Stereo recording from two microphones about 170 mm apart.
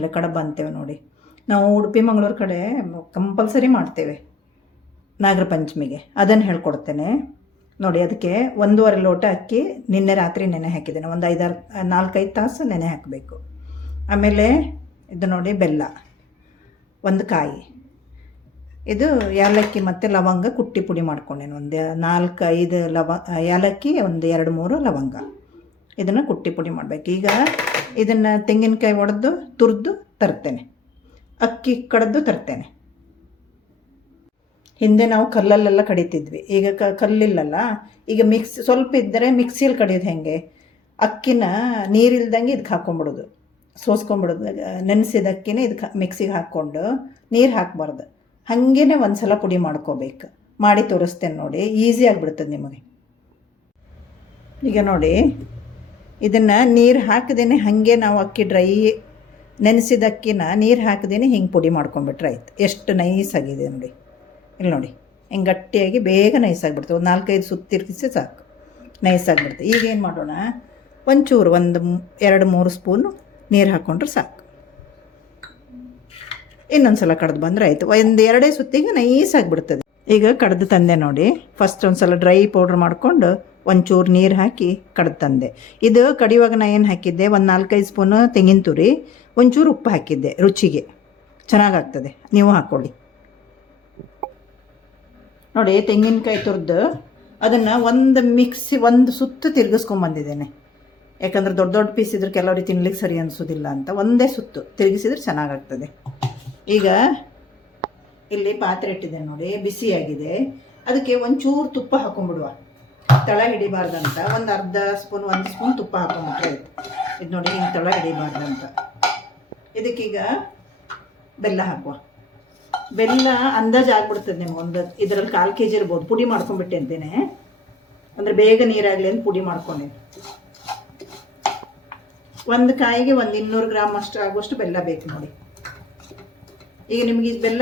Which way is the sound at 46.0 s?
35° left (ahead or behind).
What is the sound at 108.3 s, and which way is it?
A woman's voice, 35° left (ahead or behind).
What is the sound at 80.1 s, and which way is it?
A woman's voice, 55° left (ahead or behind).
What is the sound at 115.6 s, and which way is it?
Speech, 25° left (ahead or behind).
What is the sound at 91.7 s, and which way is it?
Speech, 45° left (ahead or behind).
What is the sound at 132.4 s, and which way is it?
Speech, 40° left (ahead or behind).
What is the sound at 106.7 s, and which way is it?
Speech, 45° left (ahead or behind).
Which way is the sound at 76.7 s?
50° left (ahead or behind).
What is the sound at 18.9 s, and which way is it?
Speech, 55° left (ahead or behind).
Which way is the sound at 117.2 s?
35° left (ahead or behind).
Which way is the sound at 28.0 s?
55° left (ahead or behind).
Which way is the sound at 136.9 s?
40° left (ahead or behind).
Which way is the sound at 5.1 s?
35° left (ahead or behind).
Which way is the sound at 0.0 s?
35° left (ahead or behind).